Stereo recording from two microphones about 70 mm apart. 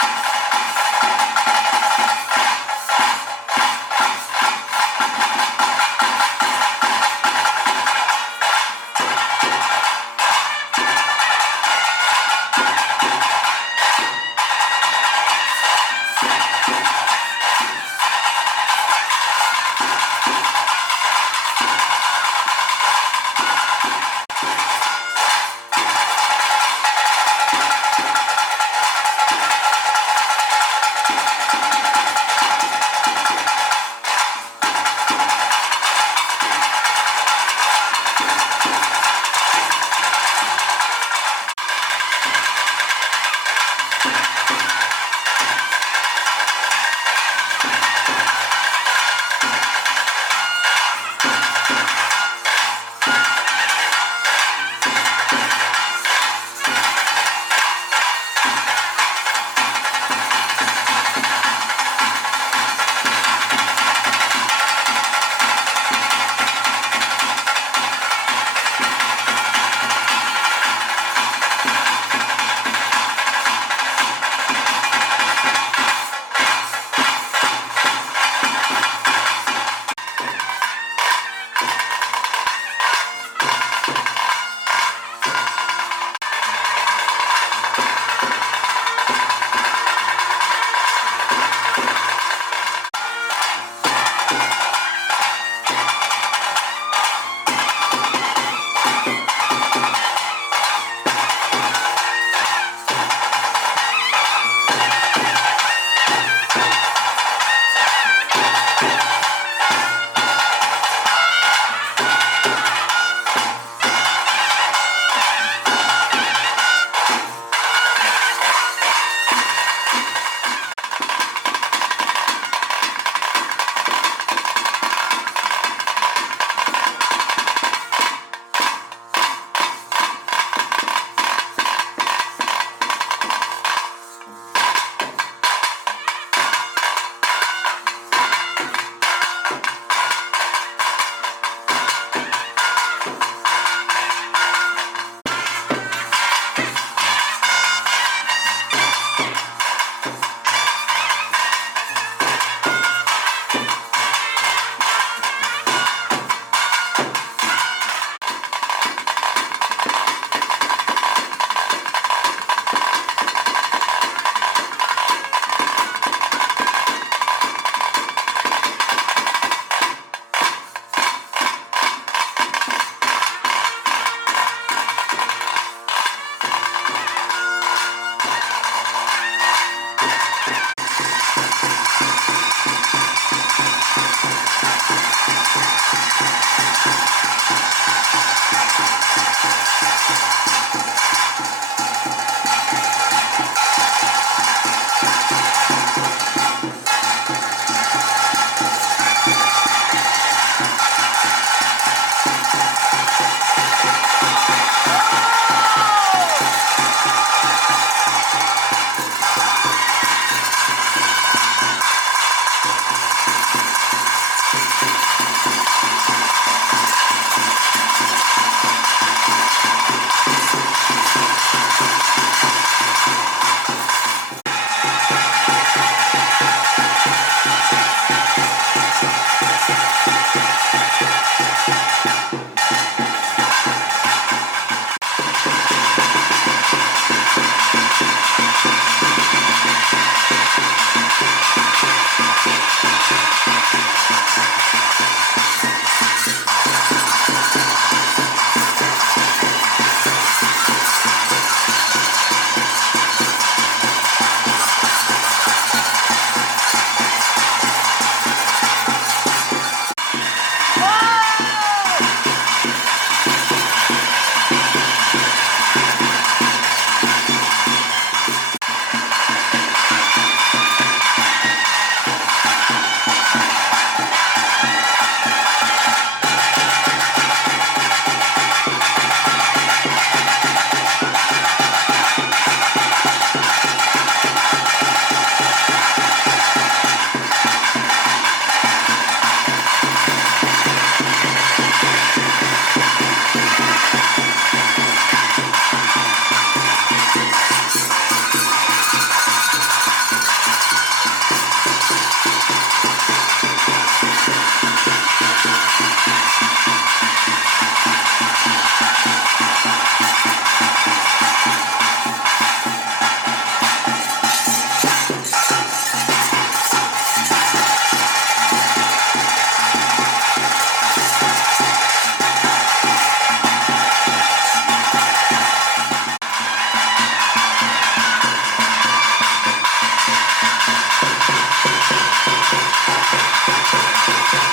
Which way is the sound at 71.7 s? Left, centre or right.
Centre.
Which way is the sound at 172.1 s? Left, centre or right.
Centre.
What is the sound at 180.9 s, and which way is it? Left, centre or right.
Music, right.